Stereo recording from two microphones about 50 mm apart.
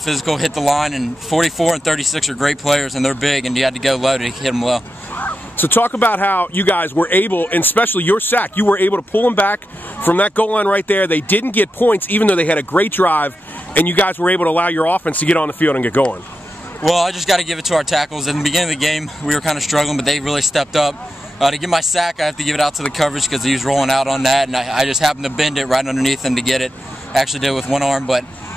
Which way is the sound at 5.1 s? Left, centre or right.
Left.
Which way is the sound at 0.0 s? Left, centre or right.
Centre.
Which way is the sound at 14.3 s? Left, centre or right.
Left.